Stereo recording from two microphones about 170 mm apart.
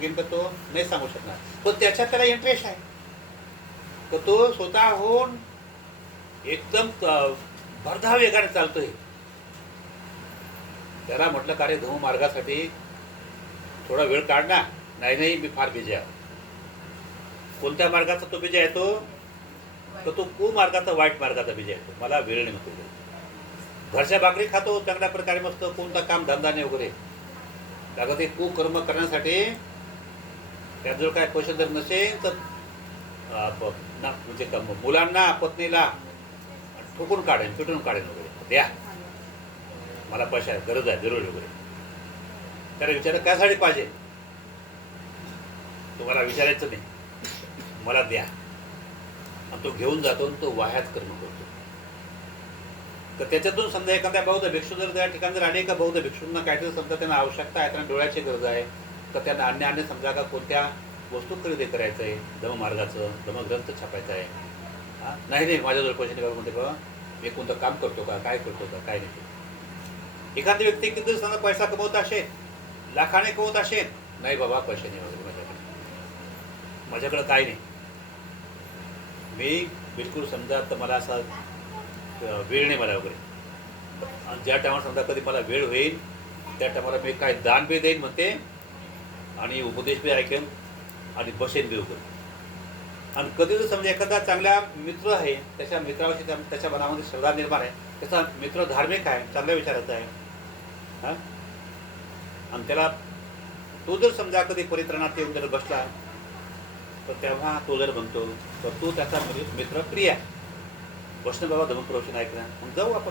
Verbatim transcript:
Game तो नाही सांगू शकणार, पण त्याच्यात त्याला इंटरेस्ट आहे. तर तो स्वतःहून एकदम भरधाव वेगाने चालतोय. त्याला म्हटलं का रे धम्म मार्गासाठी थोडा वेळ काढ ना. नाही नाही मी फार बिझी आहे. कोणत्या मार्गाचा तो बिझी आहे? तो तर तो कुमार्गाचा, वाईट मार्गाचा बिझी आहे. मला वेळ नाही म्हणतो. घरच्या भाकरी खातो चांगल्या प्रकारे, मस्त कोणता काम धंदा नाही वगैरे. त्याला ते कुकर्म करण्यासाठी त्याजवळ काय पैसे जर नसेल तर म्हणजे मुलांना पत्नीला ठोकून काढेन, पिटून काढेन वगैरे. द्या मला पैसा गरज आहे जरूर वगैरे. त्याला विचार कशासाठी पाहिजे तुम्हाला विचारायचं नाही, मला द्या. आणि तो घेऊन जातो आणि तो वाह्यात कर्म करतो. तर त्याच्यातून समजा एखाद्या बौद्ध भिक्षू जर त्या ठिकाणी जर अनेक बौद्ध भिक्षूंना काहीतरी समजा त्यांना आवश्यकता आहे, त्यांना डोळ्याची गरज आहे, तर त्यांना अन्य अन्य समजा का कोणत्या वस्तू खरेदी करायचं आहे, धम्ममार्गाचं धम्मग्रंथ छापायचं आहे. हां नाही नाही माझ्याजवळ पैसे नाही म्हणते बाबा, मी कोणतं काम करतो का, काय करतो का, काय नाही. एखादी व्यक्ती किती समजा पैसा कमवत असेल, लाखाने कमवत असेल, नाही बाबा पैसे नाही वगैरे माझ्याकडे, माझ्याकडं काय नाही, मी बिलकुल समजा तर मला असा वेळ नाही मला वगैरे. आणि ज्या टायमाला समजा कधी मला वेळ होईल त्या टायमाला मी काय दान बी देईन म्हणते, आणि उपदेश बी ऐकेन, आणि बसेन बी वगैरे. आणि कधी जर समजा एखादा चांगला मित्र आहे, त्याच्या मित्राविषयी त्या त्याच्या मनामध्ये श्रद्धा निर्माण आहे, त्याचा मित्र धार्मिक आहे, चांगल्या विचाराचा आहे, हां आणि त्याला तो जर समजा कधी परित्राणात येऊन जर बसला तर तेव्हा तो जर म्हणतो तर तो त्याचा मित्र प्रिय आहे, बसणं बाबा धम्मप्रवचन ऐकणार, मग जाऊ आपण.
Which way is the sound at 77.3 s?
55° left (ahead or behind).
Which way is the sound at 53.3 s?
50° left (ahead or behind).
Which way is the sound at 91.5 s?
55° left (ahead or behind).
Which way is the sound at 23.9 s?
55° left (ahead or behind).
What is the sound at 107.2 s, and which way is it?
Speech, 55° left (ahead or behind).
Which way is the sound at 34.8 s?
55° left (ahead or behind).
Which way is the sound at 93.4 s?
55° left (ahead or behind).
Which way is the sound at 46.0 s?
55° left (ahead or behind).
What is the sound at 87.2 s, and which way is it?
Speech, 55° left (ahead or behind).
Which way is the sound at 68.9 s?
50° left (ahead or behind).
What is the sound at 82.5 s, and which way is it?
Speech, 55° left (ahead or behind).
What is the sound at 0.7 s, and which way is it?
Speech, 55° left (ahead or behind).